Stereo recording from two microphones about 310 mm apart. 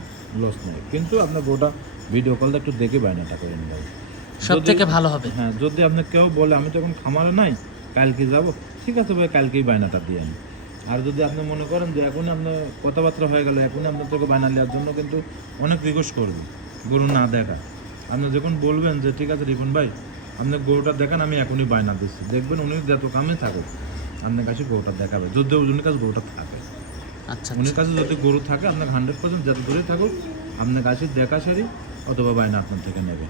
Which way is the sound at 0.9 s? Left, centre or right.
Centre.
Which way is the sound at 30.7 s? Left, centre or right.
Right.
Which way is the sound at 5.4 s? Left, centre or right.
Centre.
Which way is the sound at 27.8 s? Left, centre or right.
Right.